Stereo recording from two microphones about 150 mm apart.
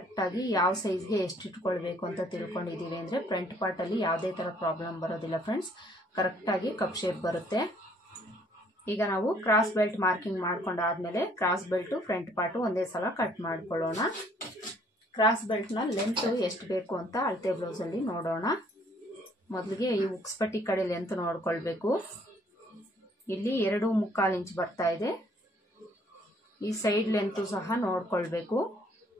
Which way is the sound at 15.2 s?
30° left (ahead or behind).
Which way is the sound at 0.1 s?
25° left (ahead or behind).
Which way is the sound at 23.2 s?
15° left (ahead or behind).